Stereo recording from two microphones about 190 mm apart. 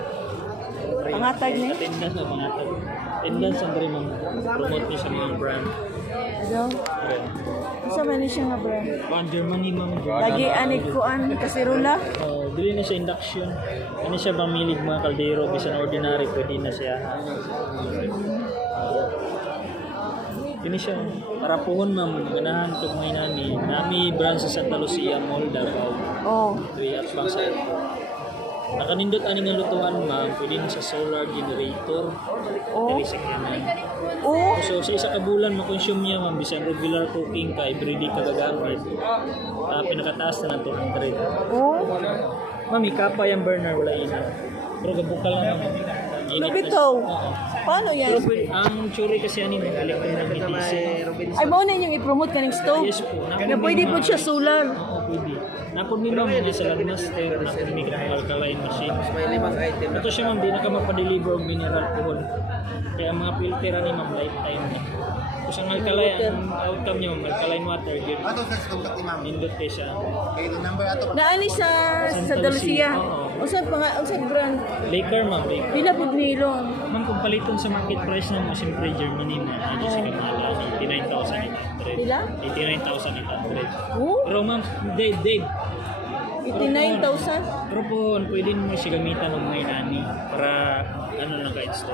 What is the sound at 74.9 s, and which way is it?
A man's voice, 35° left (ahead or behind).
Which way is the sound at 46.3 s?
15° left (ahead or behind).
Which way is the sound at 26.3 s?
20° left (ahead or behind).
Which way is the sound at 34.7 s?
25° left (ahead or behind).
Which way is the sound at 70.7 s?
20° left (ahead or behind).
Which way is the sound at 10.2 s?
10° left (ahead or behind).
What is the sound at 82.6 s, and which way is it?
A man's voice, 40° left (ahead or behind).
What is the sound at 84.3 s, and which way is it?
A man's voice, 40° left (ahead or behind).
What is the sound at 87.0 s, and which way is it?
A woman's voice, 25° left (ahead or behind).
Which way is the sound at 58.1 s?
35° left (ahead or behind).